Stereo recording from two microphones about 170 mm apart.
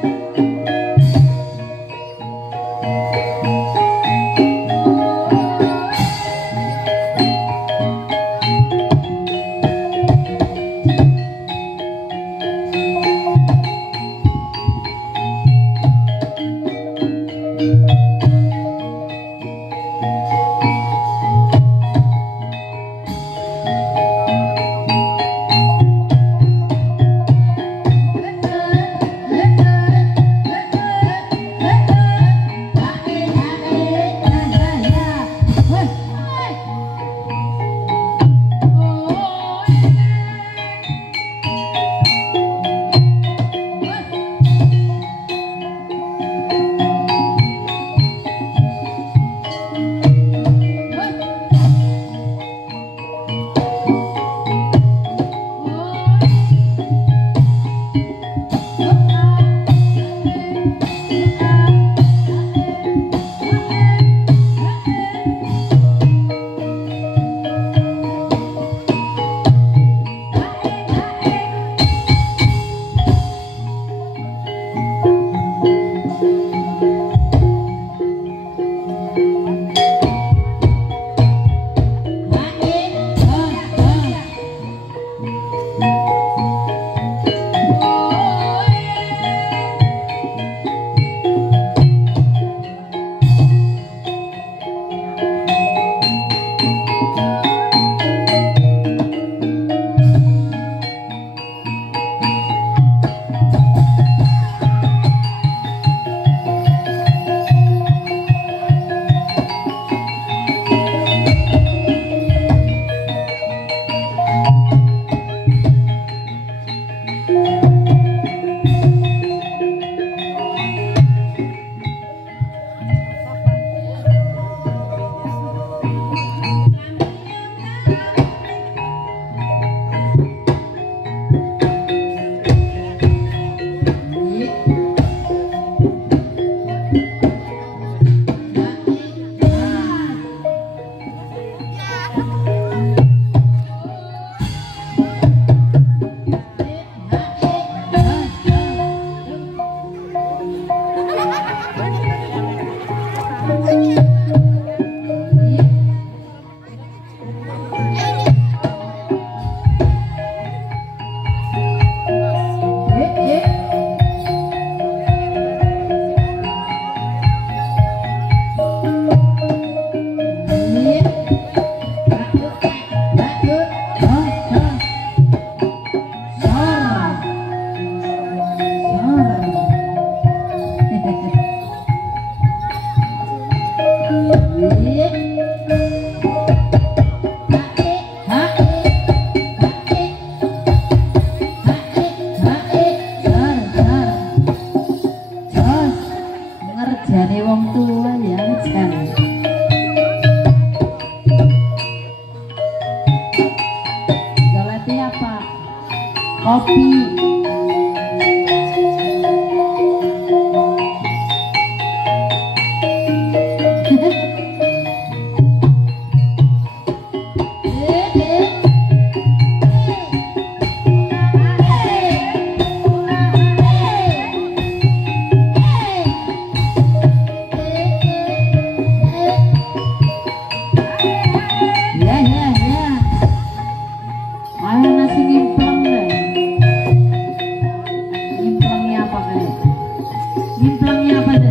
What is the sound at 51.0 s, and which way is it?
Music, 25° left (ahead or behind).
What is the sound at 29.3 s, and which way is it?
Music, 20° left (ahead or behind).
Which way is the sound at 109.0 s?
20° left (ahead or behind).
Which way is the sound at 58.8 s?
30° left (ahead or behind).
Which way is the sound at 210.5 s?
30° left (ahead or behind).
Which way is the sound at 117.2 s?
80° left.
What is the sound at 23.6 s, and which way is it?
Music, 25° left (ahead or behind).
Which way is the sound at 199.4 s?
25° left (ahead or behind).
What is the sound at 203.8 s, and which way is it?
Music, 30° left (ahead or behind).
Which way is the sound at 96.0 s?
30° left (ahead or behind).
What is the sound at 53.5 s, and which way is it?
Music, 30° left (ahead or behind).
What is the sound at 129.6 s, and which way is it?
Music, 90° left.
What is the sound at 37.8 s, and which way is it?
Music, 30° left (ahead or behind).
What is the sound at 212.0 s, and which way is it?
Music, 30° left (ahead or behind).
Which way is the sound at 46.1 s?
30° left (ahead or behind).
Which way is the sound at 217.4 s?
25° left (ahead or behind).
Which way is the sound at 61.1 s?
30° left (ahead or behind).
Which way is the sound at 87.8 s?
30° left (ahead or behind).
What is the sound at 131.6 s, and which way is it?
Music, 90° left.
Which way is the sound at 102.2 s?
25° left (ahead or behind).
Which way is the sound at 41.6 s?
30° left (ahead or behind).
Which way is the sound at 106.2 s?
20° left (ahead or behind).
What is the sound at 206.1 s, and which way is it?
Music, 10° left (ahead or behind).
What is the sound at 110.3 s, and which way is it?
Music, 25° left (ahead or behind).